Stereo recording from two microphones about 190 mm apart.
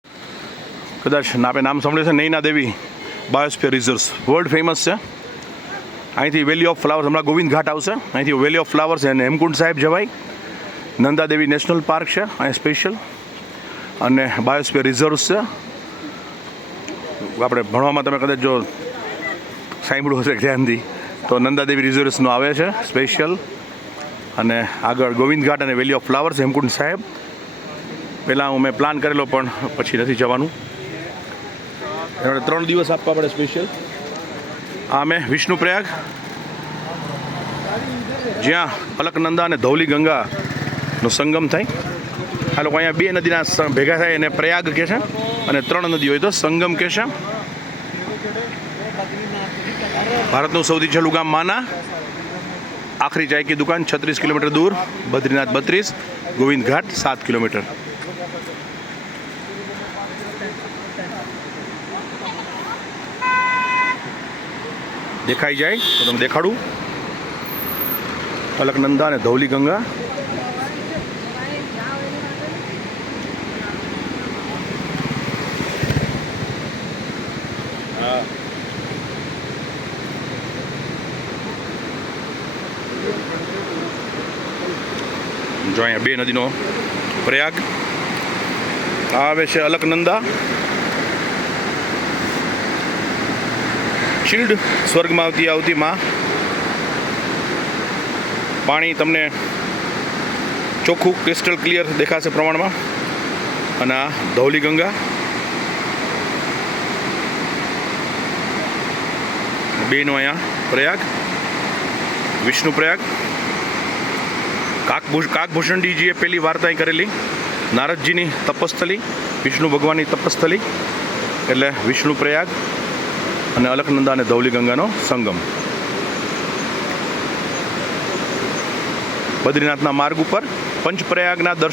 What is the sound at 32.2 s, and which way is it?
Speech, 20° right (ahead or behind).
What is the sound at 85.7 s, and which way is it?
Speech, 5° right (ahead or behind).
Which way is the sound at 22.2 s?
10° right (ahead or behind).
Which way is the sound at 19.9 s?
10° right (ahead or behind).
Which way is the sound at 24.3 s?
10° right (ahead or behind).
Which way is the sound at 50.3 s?
5° right (ahead or behind).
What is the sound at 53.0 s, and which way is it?
Speech, 5° right (ahead or behind).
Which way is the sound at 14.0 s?
10° right (ahead or behind).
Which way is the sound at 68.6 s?
20° right (ahead or behind).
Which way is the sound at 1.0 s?
10° right (ahead or behind).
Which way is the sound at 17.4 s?
5° right (ahead or behind).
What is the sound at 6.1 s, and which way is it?
Speech, 10° right (ahead or behind).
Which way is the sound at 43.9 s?
5° right (ahead or behind).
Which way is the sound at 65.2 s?
10° right (ahead or behind).